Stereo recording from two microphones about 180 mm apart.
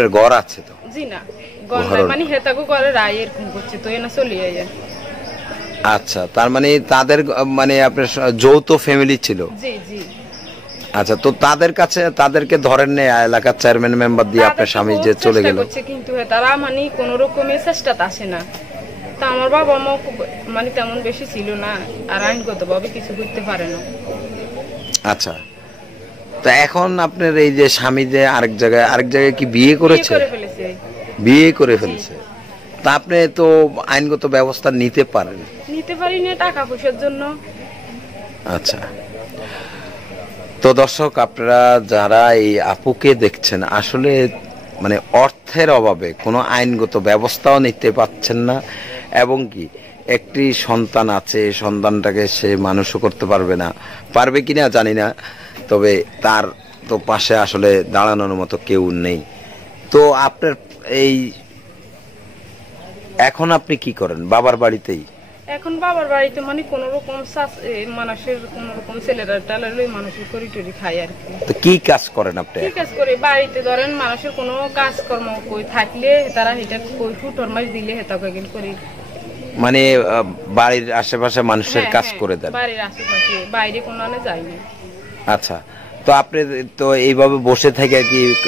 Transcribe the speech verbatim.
ঘর আছে তো জি না ঘর নাই মানে হেতাগো করে রায় এরকম করছে তো এনা চলিয়ে যায়। আচ্ছা তার মানে তাদের মানে আপনার যৌথ ফ্যামিলি ছিল? জি জি। আচ্ছা তো তাদের কাছে তাদেরকে ধরেন না এলাকার চেয়ারম্যান মেম্বার দিয়ে আপনার স্বামী যে চলে গেল? কিন্তু তারা মানে কোন রকমের চেষ্টাতে আসে না। তা আমার বাবা মা মানে তেমন বেশি ছিল না আর আইনগতভাবে কিছু করতে পারে না। আচ্ছা তা এখন আপনার এই যে স্বামী যে আরেক জায়গায় আরেক জায়গায় কি বিয়ে করেছে? বিয়ে করে ফেলেছে। তা আপনি তো আইনগত ব্যবস্থা নিতে পারেন? নিতে পারি না টাকা পয়সার জন্য। আচ্ছা তো দর্শক আপনারা যারা এই আপুকে দেখছেন আসলে মানে অর্থের অভাবে কোনো আইনগত ব্যবস্থাও নিতে পারছেন না এবং কি একটি সন্তান আছে সন্তানটাকে সে মানুষও করতে পারবে না, পারবে কিনা জানি না, তবে তার তো পাশে আসলে দাঁড়ানোর মতো কেউ নেই। তো আপনার এই এখন আপনি কি করেন? বাবার বাড়িতেই? এখন বাবার বাড়িতে মানে কোন রকম মানুষের কোন রকম ছেলেরা টালের মানুষের করি টরি খাই আর কি। তো কি কাজ করেন আপনি? কি কাজ করে বাড়িতে ধরেন মানুষের কোনো কাজকর্ম কই থাকলে তারা এটা কই ফুটর মাছ দিলে হেতা কইন করি। মানে বাড়ির আশেপাশে মানুষের কাজ করে দেন? বাড়ির আশেপাশে, বাইরে কোনো আনে যাই না। আচ্ছা তো আপনি তো এইভাবে বসে থেকে কি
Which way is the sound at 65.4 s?
5° right (ahead or behind).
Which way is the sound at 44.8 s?
5° left (ahead or behind).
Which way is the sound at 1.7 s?
5° right (ahead or behind).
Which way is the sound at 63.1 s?
10° left (ahead or behind).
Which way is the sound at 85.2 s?
10° left (ahead or behind).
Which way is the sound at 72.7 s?
5° right (ahead or behind).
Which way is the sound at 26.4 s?
Centre (ahead or behind).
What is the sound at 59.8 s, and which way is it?
A man's voice, 15° left (ahead or behind).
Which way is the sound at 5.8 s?
Centre (ahead or behind).